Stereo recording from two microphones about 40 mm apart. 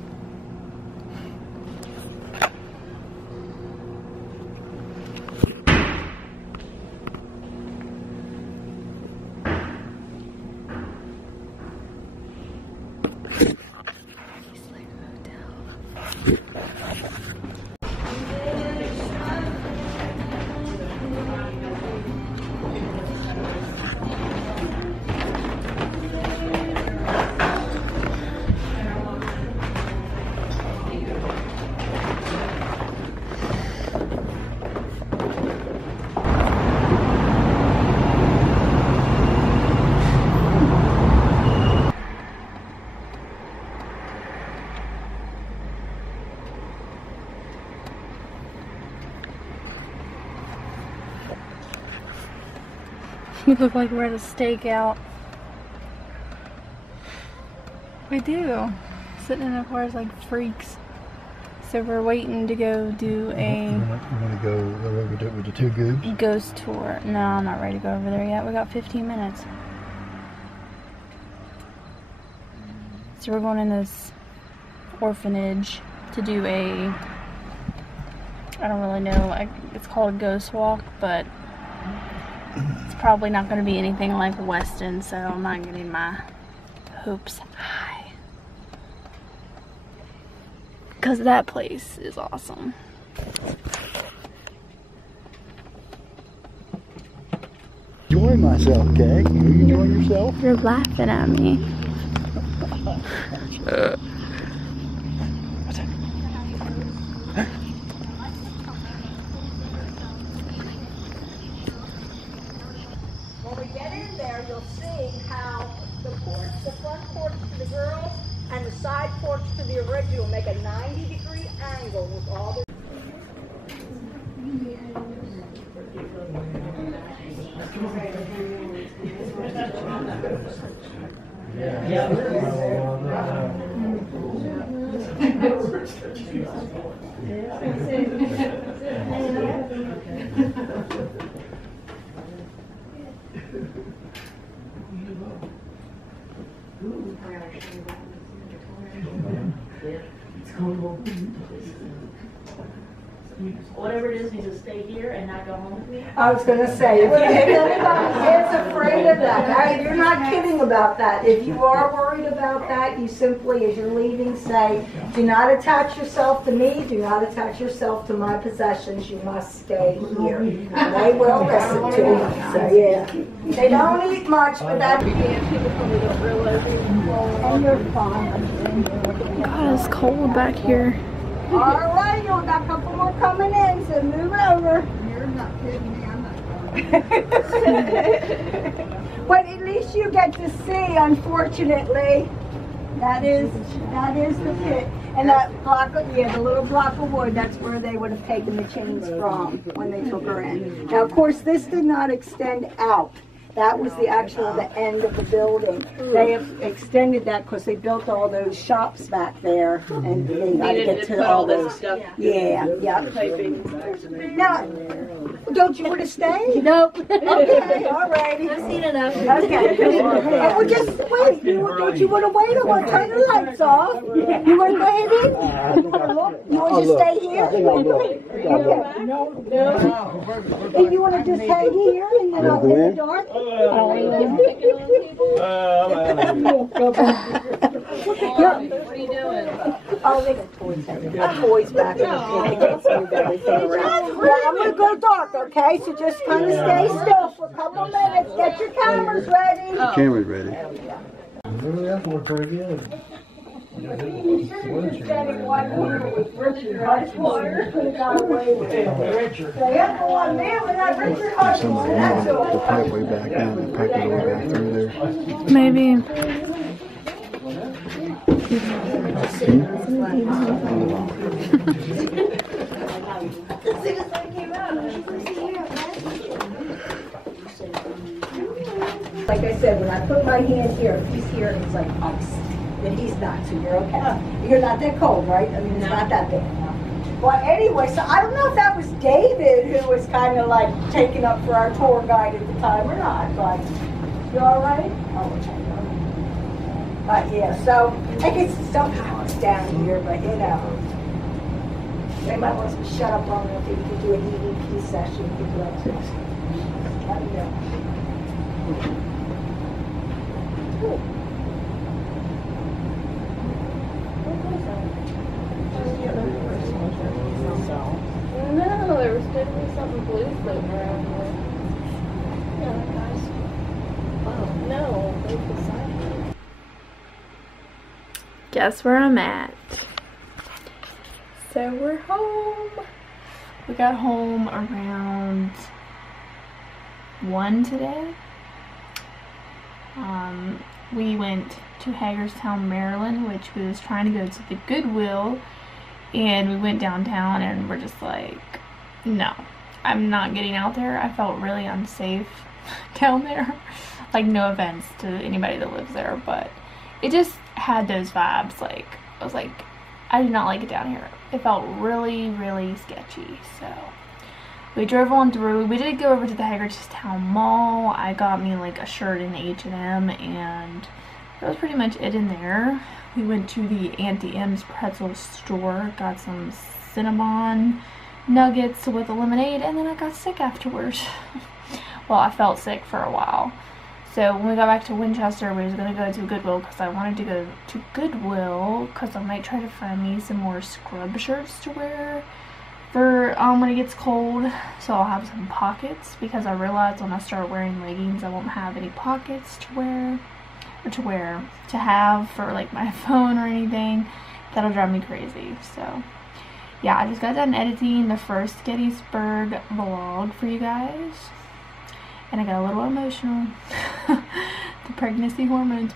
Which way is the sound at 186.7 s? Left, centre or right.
Centre.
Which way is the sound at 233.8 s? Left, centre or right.
Left.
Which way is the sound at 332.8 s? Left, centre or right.
Left.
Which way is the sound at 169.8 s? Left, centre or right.
Centre.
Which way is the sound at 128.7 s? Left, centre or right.
Centre.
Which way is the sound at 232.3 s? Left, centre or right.
Left.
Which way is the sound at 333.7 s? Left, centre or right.
Centre.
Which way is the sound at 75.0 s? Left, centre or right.
Centre.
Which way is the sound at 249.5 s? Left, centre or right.
Centre.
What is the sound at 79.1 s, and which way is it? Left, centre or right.
Speech, right.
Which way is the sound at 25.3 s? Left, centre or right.
Centre.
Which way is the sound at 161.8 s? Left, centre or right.
Centre.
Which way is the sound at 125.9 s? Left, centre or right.
Centre.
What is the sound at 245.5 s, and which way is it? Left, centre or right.
A woman's voice, left.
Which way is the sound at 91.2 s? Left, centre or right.
Centre.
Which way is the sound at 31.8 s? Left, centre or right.
Centre.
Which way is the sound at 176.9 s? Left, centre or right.
Centre.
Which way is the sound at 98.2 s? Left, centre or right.
Right.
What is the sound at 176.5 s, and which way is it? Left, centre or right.
Speech, right.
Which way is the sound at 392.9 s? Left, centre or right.
Centre.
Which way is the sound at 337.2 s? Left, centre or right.
Centre.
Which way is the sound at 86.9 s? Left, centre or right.
Centre.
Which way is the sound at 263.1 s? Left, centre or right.
Right.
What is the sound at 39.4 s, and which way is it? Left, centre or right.
Vehicle, centre.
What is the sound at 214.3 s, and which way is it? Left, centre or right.
A woman's voice, centre.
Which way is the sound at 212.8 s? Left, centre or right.
Left.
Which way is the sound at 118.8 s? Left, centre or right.
Right.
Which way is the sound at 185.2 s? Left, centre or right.
Centre.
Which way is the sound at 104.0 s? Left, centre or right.
Centre.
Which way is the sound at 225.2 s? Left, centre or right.
Left.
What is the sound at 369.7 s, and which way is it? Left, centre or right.
A woman's voice, centre.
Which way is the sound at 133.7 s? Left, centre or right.
Centre.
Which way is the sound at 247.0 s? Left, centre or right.
Centre.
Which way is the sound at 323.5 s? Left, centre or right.
Centre.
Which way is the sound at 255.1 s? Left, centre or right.
Centre.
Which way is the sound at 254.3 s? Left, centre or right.
Centre.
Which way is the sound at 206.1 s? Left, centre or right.
Left.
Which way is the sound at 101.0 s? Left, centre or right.
Centre.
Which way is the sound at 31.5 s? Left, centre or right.
Left.